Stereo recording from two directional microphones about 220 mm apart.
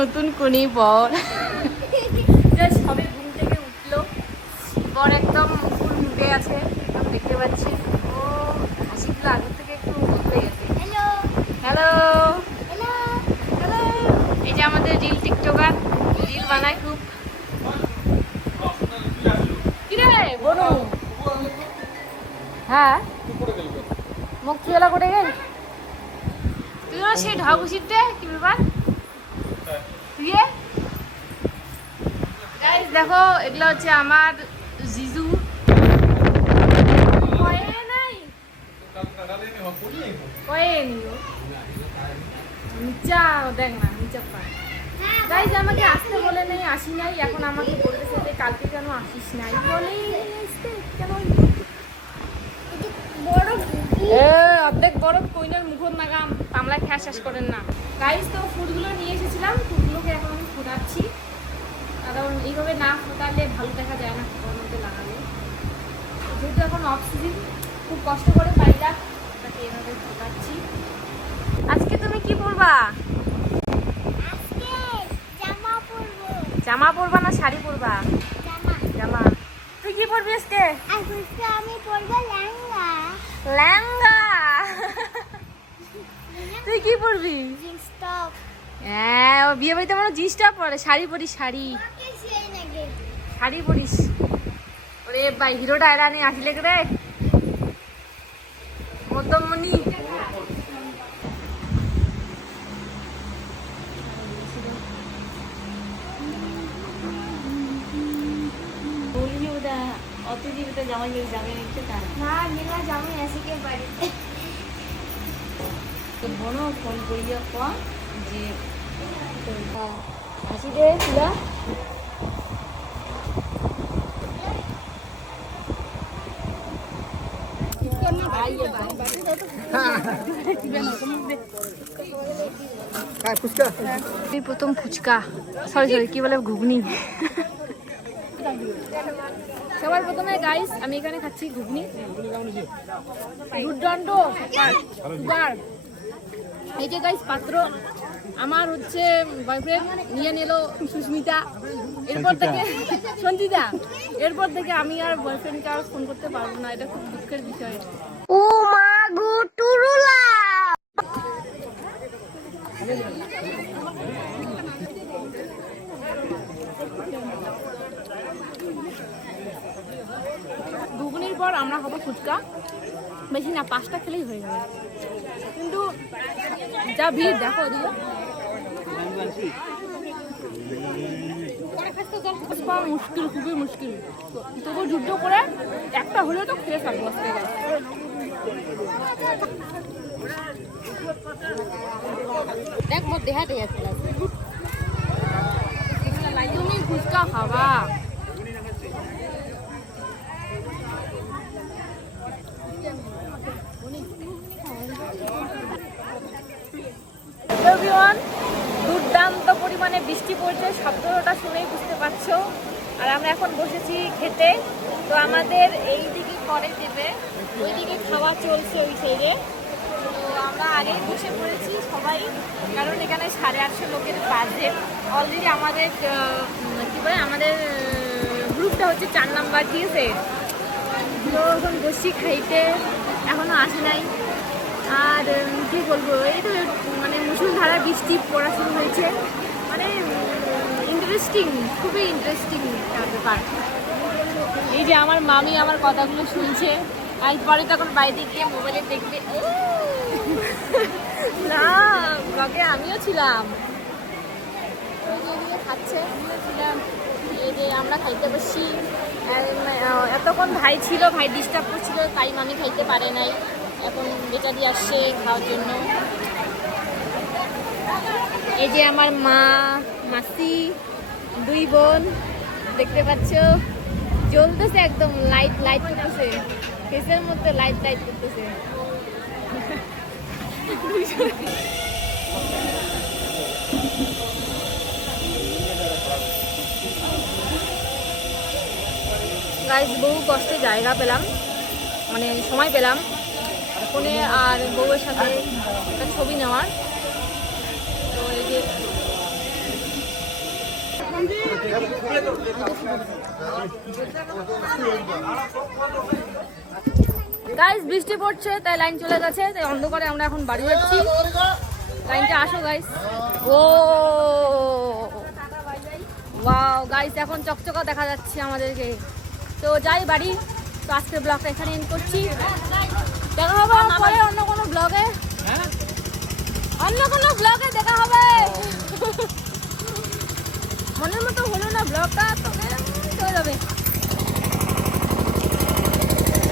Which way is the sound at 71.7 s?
5° left (ahead or behind).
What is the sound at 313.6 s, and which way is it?
Speech, 25° right (ahead or behind).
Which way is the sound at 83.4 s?
10° left (ahead or behind).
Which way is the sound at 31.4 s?
Centre (ahead or behind).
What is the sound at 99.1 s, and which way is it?
Speech, 15° left (ahead or behind).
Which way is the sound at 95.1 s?
15° left (ahead or behind).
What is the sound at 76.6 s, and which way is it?
Speech, 5° left (ahead or behind).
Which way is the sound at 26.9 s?
Centre (ahead or behind).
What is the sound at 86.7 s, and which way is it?
Speech, 15° left (ahead or behind).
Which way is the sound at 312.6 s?
Centre (ahead or behind).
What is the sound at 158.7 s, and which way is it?
Child singing, 10° right (ahead or behind).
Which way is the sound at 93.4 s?
10° left (ahead or behind).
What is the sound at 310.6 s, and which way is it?
Speech, 20° right (ahead or behind).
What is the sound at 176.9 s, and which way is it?
Speech, centre (ahead or behind).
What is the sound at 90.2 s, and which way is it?
Speech, 10° left (ahead or behind).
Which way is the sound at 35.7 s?
Centre (ahead or behind).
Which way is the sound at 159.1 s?
10° left (ahead or behind).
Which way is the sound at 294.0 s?
5° left (ahead or behind).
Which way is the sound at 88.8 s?
10° left (ahead or behind).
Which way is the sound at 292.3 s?
10° left (ahead or behind).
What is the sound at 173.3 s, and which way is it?
Speech, 5° left (ahead or behind).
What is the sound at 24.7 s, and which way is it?
Speech, centre (ahead or behind).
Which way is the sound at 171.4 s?
5° left (ahead or behind).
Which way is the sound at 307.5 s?
5° left (ahead or behind).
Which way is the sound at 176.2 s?
45° left (ahead or behind).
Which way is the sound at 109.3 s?
Centre (ahead or behind).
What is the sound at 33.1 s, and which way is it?
Speech, centre (ahead or behind).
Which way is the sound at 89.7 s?
10° left (ahead or behind).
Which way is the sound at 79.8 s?
10° left (ahead or behind).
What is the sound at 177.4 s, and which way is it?
Speech, 15° right (ahead or behind).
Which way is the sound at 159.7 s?
Centre (ahead or behind).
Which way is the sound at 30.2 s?
10° left (ahead or behind).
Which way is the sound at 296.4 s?
5° left (ahead or behind).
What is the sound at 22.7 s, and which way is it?
Speech, 5° right (ahead or behind).